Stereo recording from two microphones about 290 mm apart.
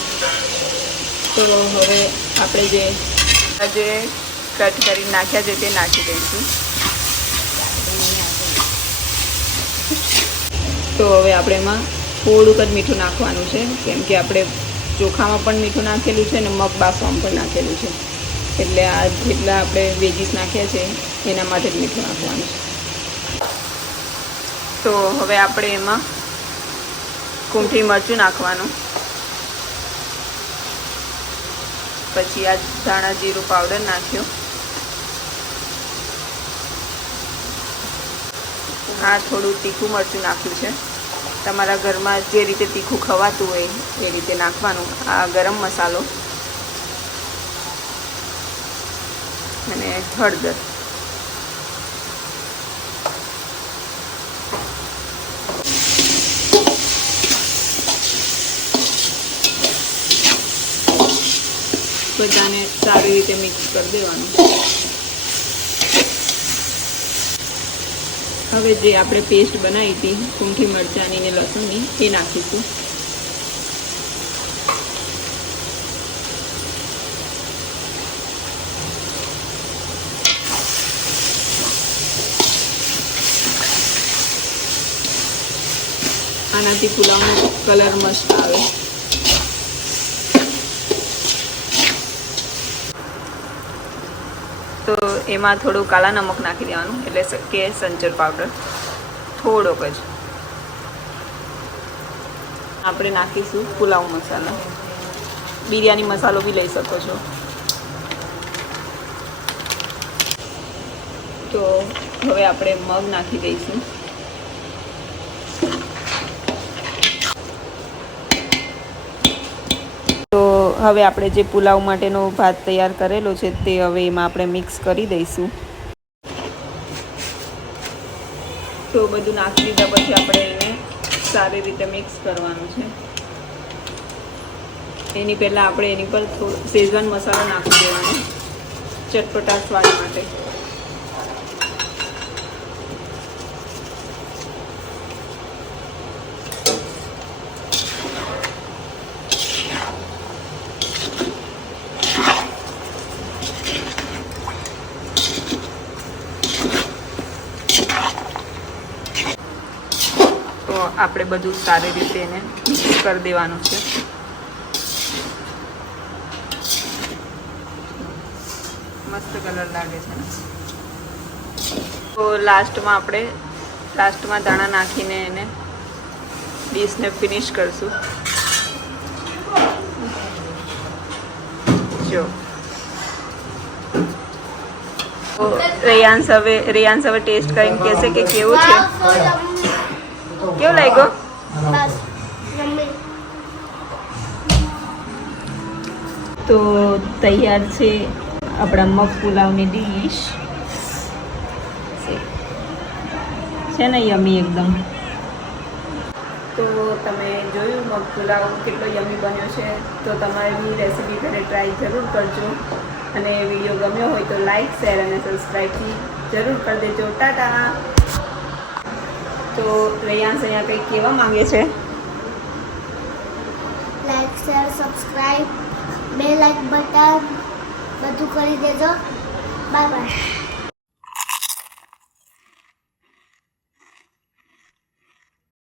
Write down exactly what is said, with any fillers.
તો હવે આપણે જે જે કટ કરીને નાખ્યા છે તે નાખી દઈશું. તો હવે આપણે એમાં થોડુંક જ મીઠું નાખવાનું છે, કેમ કે આપણે ચોખામાં પણ મીઠું નાખેલું છે અને મગ બાફવામાં પણ નાખેલું છે, એટલે આ જેટલા આપણે વેજીસ નાખ્યા છે એના માટે જ મીઠું નાખવાનું છે. તો હવે આપણે એમાં કૂંઠી મરચું નાખવાનું, પછી આ ધાણા જીરું પાવડર નાખ્યો, આ થોડું તીખું મરચું નાખ્યું છે. તમારા ઘરમાં જે રીતે તીખું ખવાતું હોય એ રીતે નાખવાનું. આ ગરમ મસાલો અને હળદર. બધાને સારી રીતે મિક્સ કરી દેવાનું. હવે જે આપણે પેસ્ટ બનાવી હતી કૂંઠી મરચાંની ને લસણની એ નાખીશું. આનાથી પુલાવનો કલર મસ્ત આવે. તો એમાં થોડું કાળા નમક નાખી દેવાનું, એટલે કે સંચર પાવડર થોડોક જ. આપણે નાખીશું પુલાવ મસાલા. બિરયાની મસાલો બી લઈ શકો છો. તો હવે આપણે મગ નાખી દઈશું. તો હવે આપણે જે પુલાવ માટેનો ભાત તૈયાર કરેલો છે તે હવે એમાં આપણે મિક્સ કરી દઈશું. તો બધું નાખી દીધા પછી આપણે એને સારી રીતે મિક્સ કરવાનું છે. એની પહેલાં આપણે એની પર થોડો શેઝવાન મસાલો નાખી દેવાનો ચટપટા સ્વાદ માટે. આપણે બધું સારી રીતે એને મિક્સ કરી દેવાનું છે. મસ્ત કલર લાગે છે ને. તો લાસ્ટમાં આપણે લાસ્ટમાં દાણા નાખીને એને ડીશને ફિનિશ કરશું. જો રેયાંશ હવે રેયાંશ હવે ટેસ્ટ કરીને કહેશે કે કેવું છે. કેવું લાગ્યો? તો તૈયાર છે આપણા મગ પુલાવની ડીશ. છે ને યમી એકદમ. તો તમે જોયું મગ પુલાવ કેટલો યમી બન્યો છે. તો તમારી રેસીપી ઘરે ટ્રાય જરૂર કરજો, અને વિડીયો ગમ્યો હોય તો લાઈક શેર અને સબસ્ક્રાઈબથી જરૂર કરી દેજો. ટાટા. તો રેયાંશ અહીંયા કંઈક કહેવા માંગે છે. લાઈક શેર સબસ્ક્રાઈબ બે લાઈક બટન બધું કરી દેજો. Bye bye.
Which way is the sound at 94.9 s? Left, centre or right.
Centre.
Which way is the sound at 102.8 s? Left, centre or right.
Centre.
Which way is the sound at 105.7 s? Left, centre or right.
Centre.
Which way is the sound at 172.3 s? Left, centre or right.
Centre.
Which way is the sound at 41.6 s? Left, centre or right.
Centre.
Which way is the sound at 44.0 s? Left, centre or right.
Centre.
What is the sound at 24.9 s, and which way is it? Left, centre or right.
Speech, centre.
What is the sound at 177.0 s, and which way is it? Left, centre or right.
A woman's voice, centre.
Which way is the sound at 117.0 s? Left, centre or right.
Centre.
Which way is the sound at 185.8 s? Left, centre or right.
Centre.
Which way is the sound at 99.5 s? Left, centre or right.
Centre.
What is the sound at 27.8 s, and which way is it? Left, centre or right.
Speech, centre.